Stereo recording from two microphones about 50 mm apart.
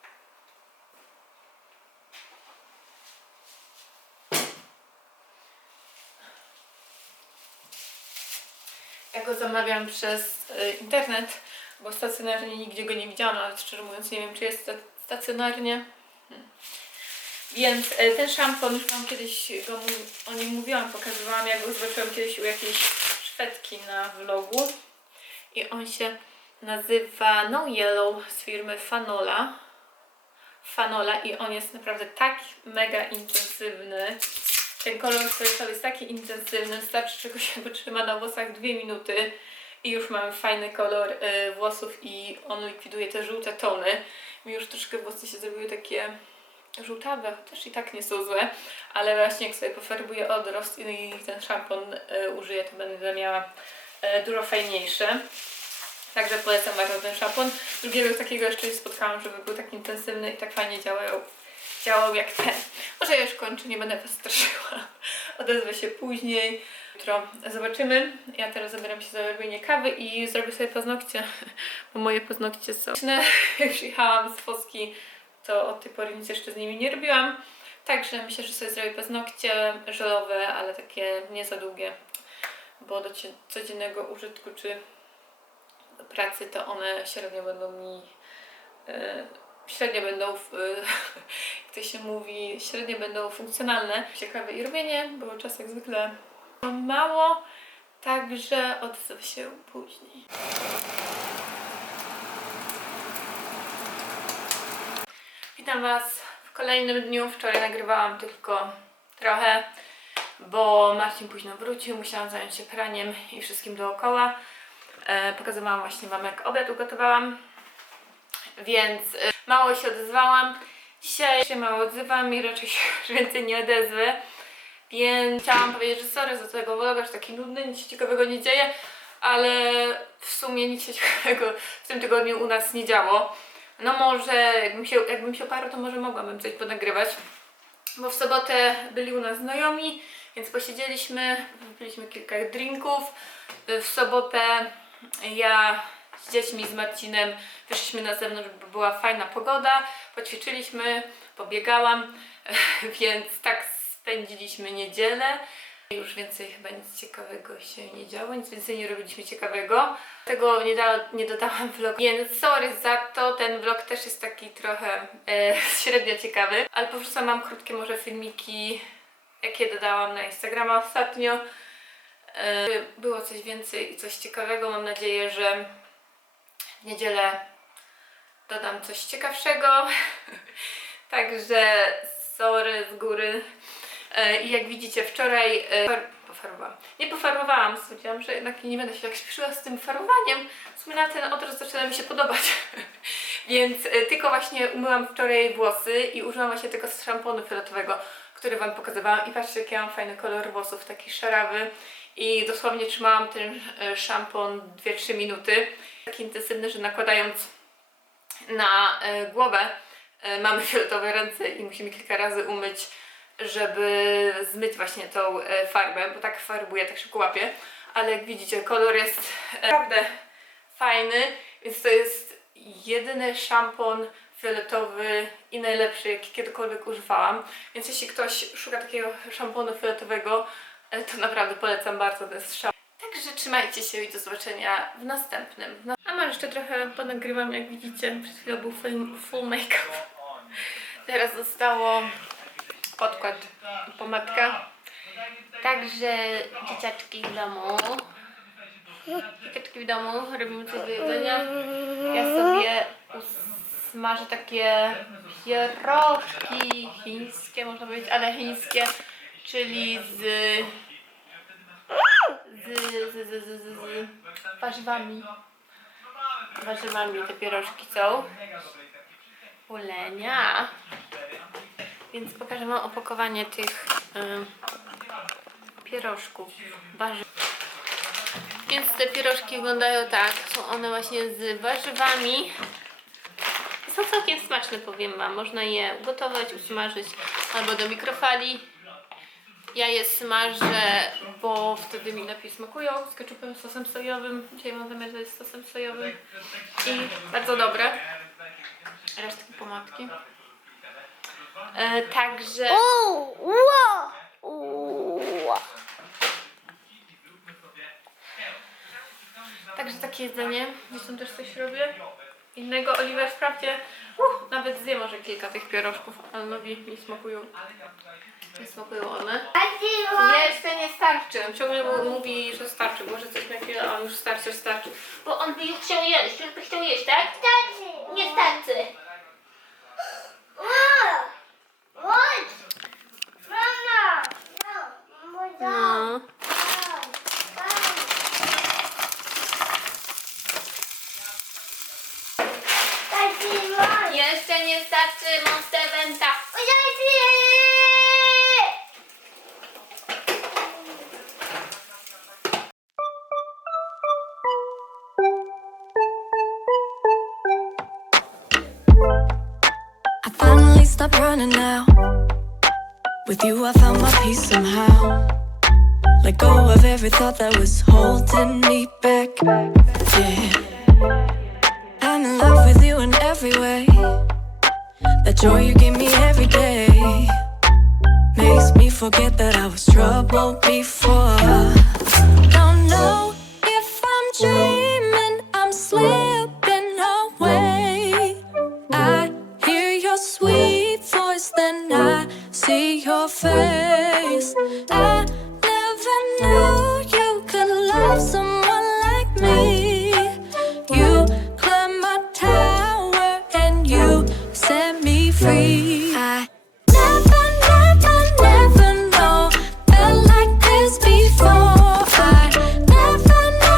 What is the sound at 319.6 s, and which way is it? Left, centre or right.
Speech, centre.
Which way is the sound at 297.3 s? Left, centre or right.
Centre.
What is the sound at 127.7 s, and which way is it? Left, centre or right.
Speech, right.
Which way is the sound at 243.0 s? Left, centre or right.
Right.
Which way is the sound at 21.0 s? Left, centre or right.
Right.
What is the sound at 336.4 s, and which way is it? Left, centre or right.
Shuffling cards, right.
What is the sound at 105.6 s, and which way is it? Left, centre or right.
A woman's voice, centre.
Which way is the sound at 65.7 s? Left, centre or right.
Centre.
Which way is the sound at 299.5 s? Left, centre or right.
Centre.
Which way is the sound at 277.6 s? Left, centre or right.
Right.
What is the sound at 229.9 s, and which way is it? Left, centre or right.
Speech, centre.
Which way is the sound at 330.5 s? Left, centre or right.
Centre.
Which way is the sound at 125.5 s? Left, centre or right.
Right.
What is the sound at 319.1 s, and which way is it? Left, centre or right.
Speech, centre.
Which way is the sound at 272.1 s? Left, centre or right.
Centre.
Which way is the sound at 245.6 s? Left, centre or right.
Right.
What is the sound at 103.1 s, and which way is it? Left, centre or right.
Vehicle, left.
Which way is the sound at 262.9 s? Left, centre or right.
Right.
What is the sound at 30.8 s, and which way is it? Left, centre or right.
Speech, centre.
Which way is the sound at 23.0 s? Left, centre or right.
Centre.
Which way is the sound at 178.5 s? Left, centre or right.
Centre.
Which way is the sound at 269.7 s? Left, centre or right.
Centre.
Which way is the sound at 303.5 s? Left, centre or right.
Left.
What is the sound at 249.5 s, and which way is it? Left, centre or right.
A woman's voice, right.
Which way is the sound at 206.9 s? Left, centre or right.
Centre.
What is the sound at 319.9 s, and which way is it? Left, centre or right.
A child's voice, right.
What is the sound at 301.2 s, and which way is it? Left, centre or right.
Speech, centre.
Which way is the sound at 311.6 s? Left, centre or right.
Centre.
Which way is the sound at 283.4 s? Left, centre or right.
Right.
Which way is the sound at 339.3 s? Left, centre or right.
Centre.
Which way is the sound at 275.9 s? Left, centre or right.
Centre.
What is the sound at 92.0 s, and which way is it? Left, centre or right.
Speech, centre.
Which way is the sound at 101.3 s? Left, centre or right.
Left.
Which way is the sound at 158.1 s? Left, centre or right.
Centre.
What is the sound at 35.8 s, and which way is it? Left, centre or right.
Speech, centre.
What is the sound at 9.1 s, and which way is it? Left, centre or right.
A woman's voice, centre.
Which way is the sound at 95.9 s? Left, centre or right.
Centre.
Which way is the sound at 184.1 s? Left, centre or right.
Centre.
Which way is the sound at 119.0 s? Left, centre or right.
Centre.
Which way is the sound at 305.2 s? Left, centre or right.
Right.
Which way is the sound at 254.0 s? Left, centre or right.
Right.